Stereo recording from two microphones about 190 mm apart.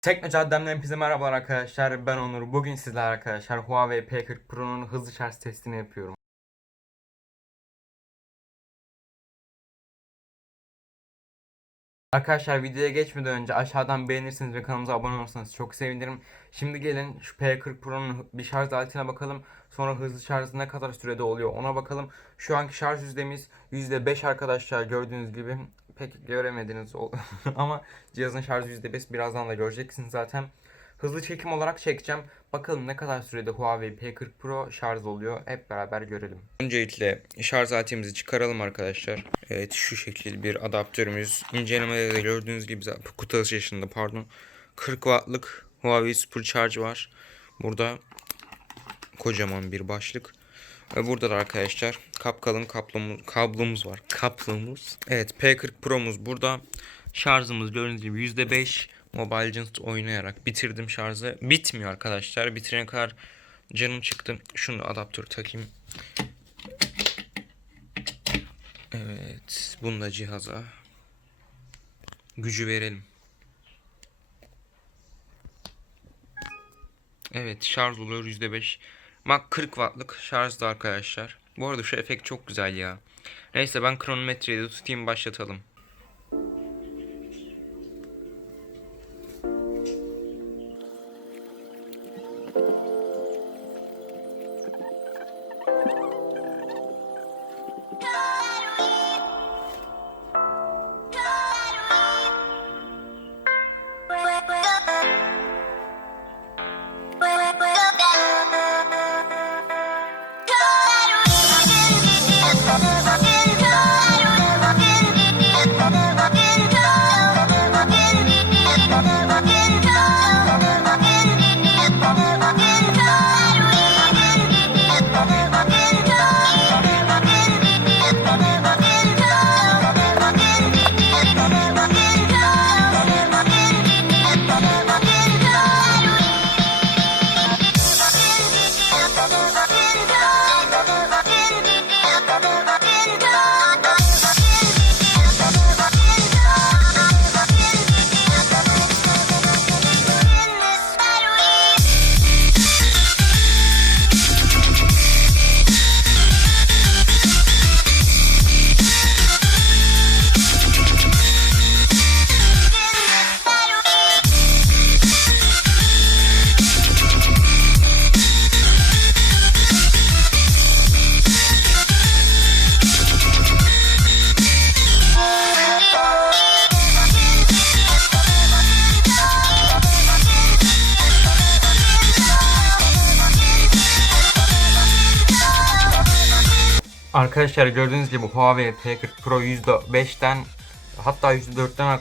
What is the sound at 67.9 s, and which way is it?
Typing, 10° right (ahead or behind).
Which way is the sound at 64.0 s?
5° right (ahead or behind).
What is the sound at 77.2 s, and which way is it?
Speech, 10° right (ahead or behind).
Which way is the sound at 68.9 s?
20° right (ahead or behind).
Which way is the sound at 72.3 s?
15° right (ahead or behind).